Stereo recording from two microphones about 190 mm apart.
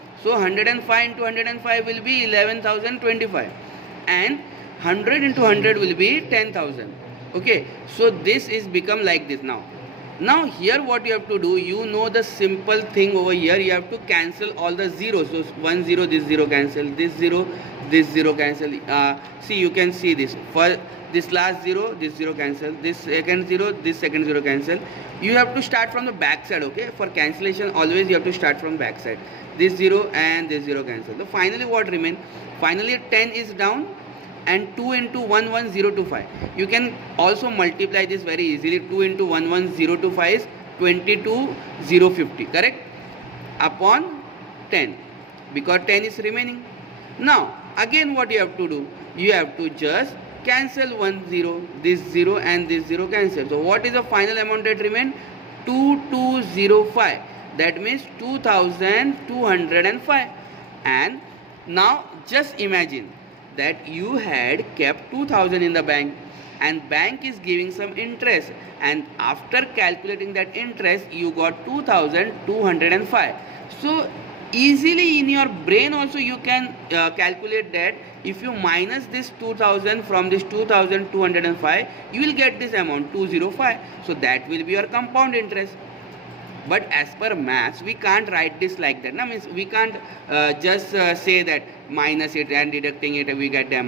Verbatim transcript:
So one hundred five into one hundred five will be eleven thousand twenty-five, and one hundred into one hundred will be ten thousand. Okay, so this is become like this now. Now here what you have to do, you know the simple thing over here, you have to cancel all the zeros. So one zero, this zero cancel, this zero, this zero cancel. Uh, see, you can see this. For this last zero, this zero cancel, this second zero, this second zero cancel. You have to start from the back side, okay? For cancellation, always you have to start from back side. This zero and this zero cancel. So finally what remain? Finally ten is down, and two into one one zero two five. You can also multiply this very easily. two into one one zero two five is twenty-two thousand fifty, correct? Upon ten, because ten is remaining. Now again what you have to do, you have to just cancel one zero, this zero and this zero cancel. So what is the final amount that remain? two two zero five. That means two thousand two hundred five. And now just imagine that you had kept two thousand in the bank, and bank is giving some interest, and after calculating that interest you got two thousand two hundred five. So easily in your brain also you can uh, calculate that if you minus this two thousand from this two thousand two hundred five, you will get this amount two hundred five. So that will be your compound interest. But as per maths, we can't write this like that. No, means we can't uh, just uh, say that minus it and deducting it, we get the amount.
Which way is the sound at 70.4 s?
60° right (ahead or behind).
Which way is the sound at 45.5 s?
60° right (ahead or behind).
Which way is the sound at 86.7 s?
60° right (ahead or behind).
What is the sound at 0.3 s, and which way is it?
A man's voice, 55° right (ahead or behind).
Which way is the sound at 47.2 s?
55° right (ahead or behind).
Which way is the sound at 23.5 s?
60° right (ahead or behind).